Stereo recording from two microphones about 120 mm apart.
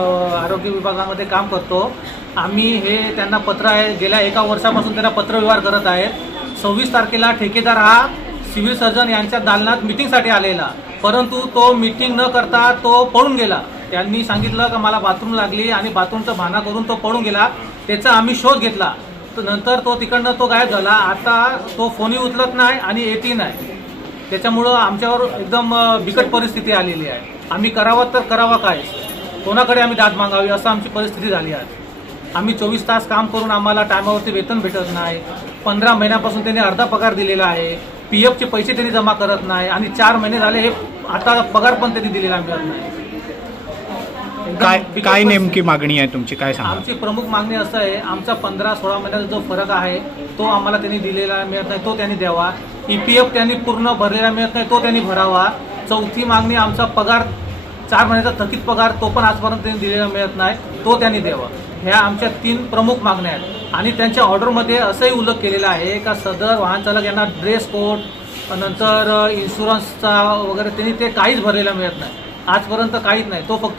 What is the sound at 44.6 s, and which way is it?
A man's voice, 10° left (ahead or behind).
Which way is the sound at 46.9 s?
25° left (ahead or behind).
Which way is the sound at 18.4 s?
20° left (ahead or behind).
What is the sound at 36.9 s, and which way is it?
A man's voice, 20° left (ahead or behind).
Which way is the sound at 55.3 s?
20° left (ahead or behind).